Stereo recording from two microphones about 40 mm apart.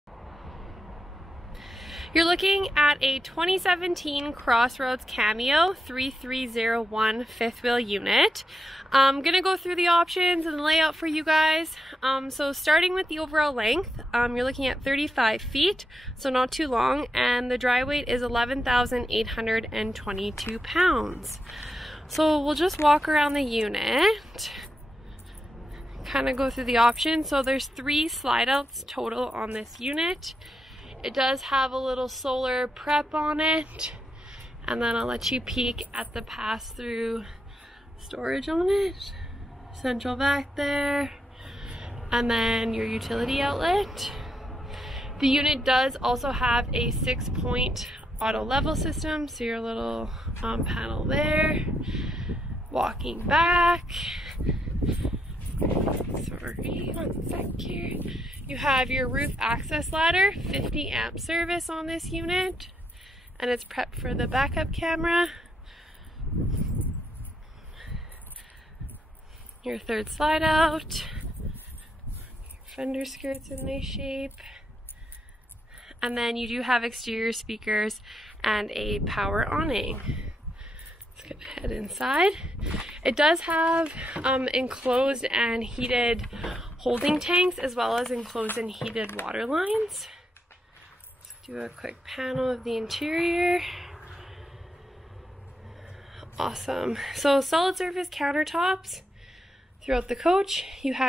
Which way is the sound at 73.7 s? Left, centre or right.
Centre.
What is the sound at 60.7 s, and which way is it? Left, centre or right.
A woman's voice, centre.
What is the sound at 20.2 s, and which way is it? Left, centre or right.
A woman's voice, centre.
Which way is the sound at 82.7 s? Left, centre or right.
Centre.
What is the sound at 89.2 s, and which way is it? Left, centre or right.
A woman's voice, centre.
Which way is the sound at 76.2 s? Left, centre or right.
Centre.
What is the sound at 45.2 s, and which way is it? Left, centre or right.
Speech, centre.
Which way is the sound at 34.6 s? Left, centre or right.
Centre.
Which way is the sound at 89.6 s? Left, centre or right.
Right.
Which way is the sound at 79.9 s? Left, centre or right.
Right.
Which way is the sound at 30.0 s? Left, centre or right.
Centre.